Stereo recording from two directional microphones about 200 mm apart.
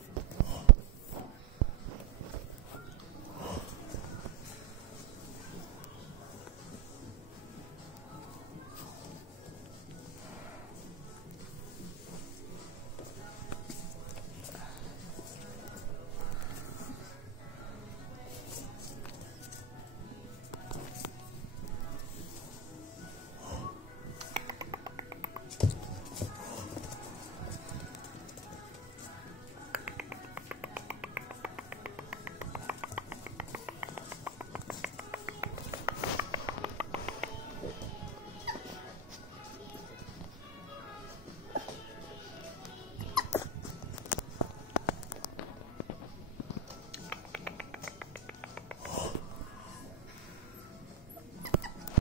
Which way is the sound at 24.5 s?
20° right (ahead or behind).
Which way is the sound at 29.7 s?
5° right (ahead or behind).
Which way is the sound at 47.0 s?
5° left (ahead or behind).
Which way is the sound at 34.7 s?
10° right (ahead or behind).